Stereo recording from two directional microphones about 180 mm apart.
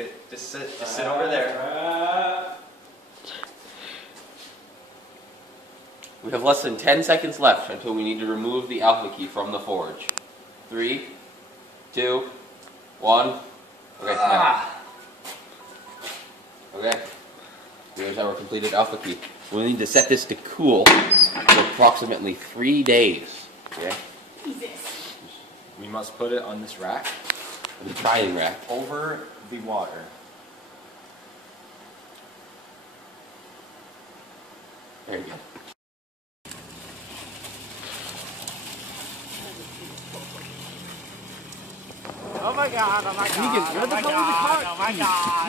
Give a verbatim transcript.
Just sit, just sit over there. We have less than ten seconds left until we need to remove the alpha key from the forge. Three, two, one. Okay, ah. now. Okay. Here's our completed alpha key. We'll need to set this to cool for approximately three days. Okay? Jesus. We must put it on this rack. The drying rack. Over the water. There you go. Oh my god, oh my god, oh my god, oh my god.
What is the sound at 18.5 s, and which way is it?
Speech, 20° right (ahead or behind).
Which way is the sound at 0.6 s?
Centre (ahead or behind).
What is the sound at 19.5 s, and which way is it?
Speech, 45° right (ahead or behind).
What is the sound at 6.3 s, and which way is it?
A man's voice, 10° right (ahead or behind).